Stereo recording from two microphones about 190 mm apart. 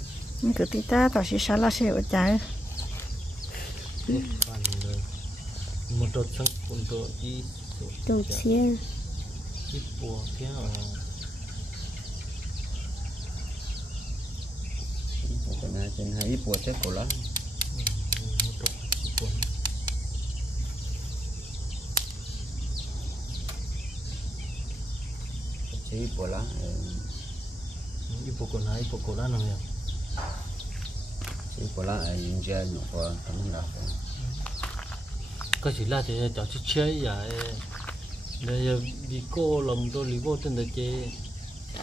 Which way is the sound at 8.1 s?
55° left (ahead or behind).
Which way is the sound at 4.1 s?
50° left (ahead or behind).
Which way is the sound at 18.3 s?
20° right (ahead or behind).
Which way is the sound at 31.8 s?
15° right (ahead or behind).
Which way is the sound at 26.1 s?
15° right (ahead or behind).